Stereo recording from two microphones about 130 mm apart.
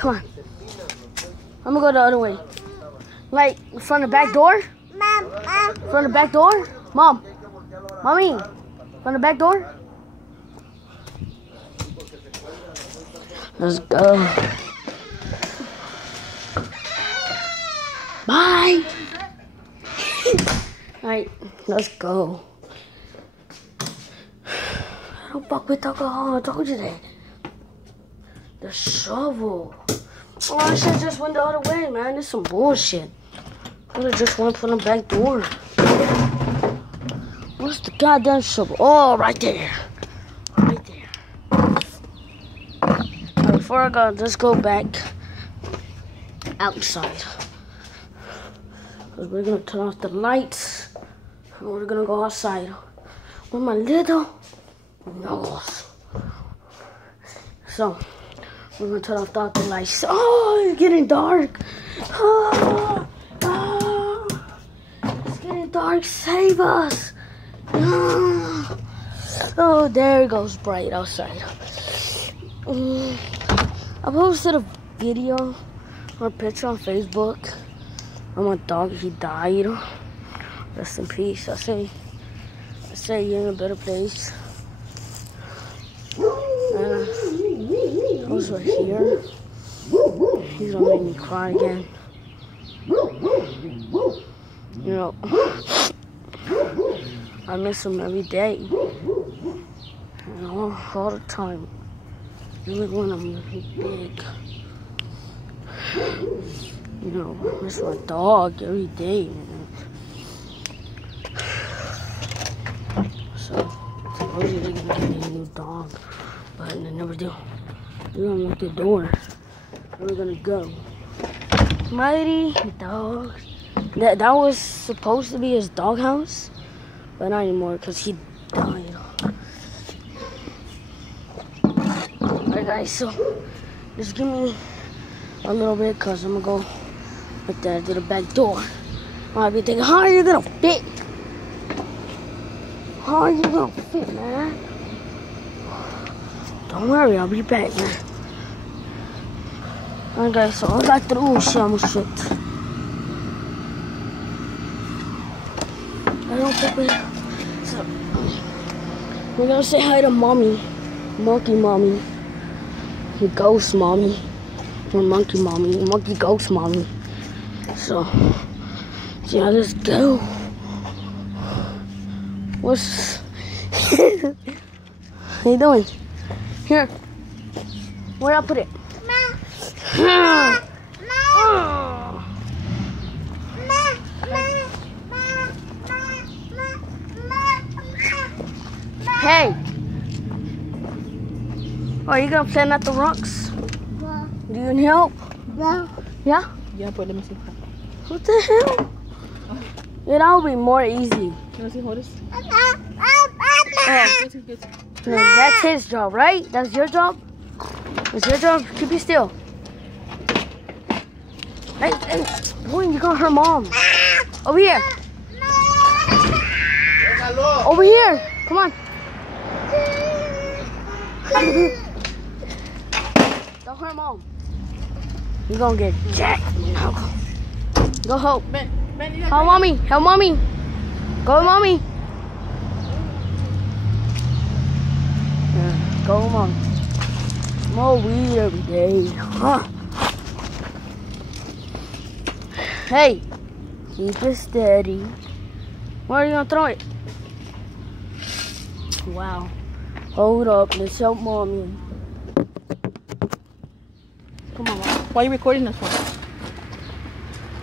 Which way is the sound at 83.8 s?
30° right (ahead or behind).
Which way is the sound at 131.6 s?
30° left (ahead or behind).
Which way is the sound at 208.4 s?
Centre (ahead or behind).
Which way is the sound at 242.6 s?
5° right (ahead or behind).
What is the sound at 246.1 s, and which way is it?
Speech, centre (ahead or behind).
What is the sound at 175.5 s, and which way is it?
Speech, 25° right (ahead or behind).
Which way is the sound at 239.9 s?
5° right (ahead or behind).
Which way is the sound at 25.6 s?
25° right (ahead or behind).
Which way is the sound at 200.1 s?
10° right (ahead or behind).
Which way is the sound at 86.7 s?
25° right (ahead or behind).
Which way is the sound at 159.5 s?
40° left (ahead or behind).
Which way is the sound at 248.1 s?
65° right (ahead or behind).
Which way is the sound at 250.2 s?
25° right (ahead or behind).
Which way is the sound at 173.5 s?
25° right (ahead or behind).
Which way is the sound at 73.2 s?
45° right (ahead or behind).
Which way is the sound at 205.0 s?
15° right (ahead or behind).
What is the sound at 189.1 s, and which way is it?
Speech, 10° right (ahead or behind).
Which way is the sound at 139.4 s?
35° right (ahead or behind).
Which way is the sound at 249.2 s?
Centre (ahead or behind).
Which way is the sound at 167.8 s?
15° left (ahead or behind).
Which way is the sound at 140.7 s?
30° right (ahead or behind).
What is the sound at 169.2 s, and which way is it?
Speech, 30° left (ahead or behind).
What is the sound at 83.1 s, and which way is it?
Speech, 15° right (ahead or behind).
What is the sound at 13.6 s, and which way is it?
Speech, 25° left (ahead or behind).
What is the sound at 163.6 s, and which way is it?
Speech, 35° right (ahead or behind).